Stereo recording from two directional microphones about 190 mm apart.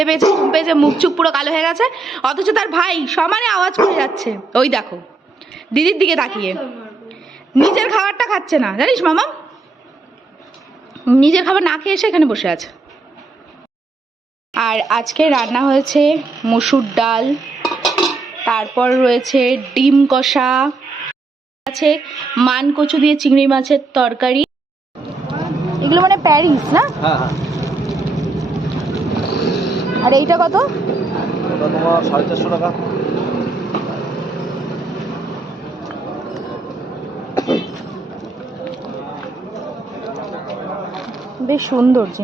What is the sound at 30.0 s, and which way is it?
Speech, 20° right (ahead or behind).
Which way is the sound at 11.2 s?
5° left (ahead or behind).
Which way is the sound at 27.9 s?
Centre (ahead or behind).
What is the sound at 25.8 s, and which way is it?
A woman's voice, 20° right (ahead or behind).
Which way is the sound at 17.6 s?
Centre (ahead or behind).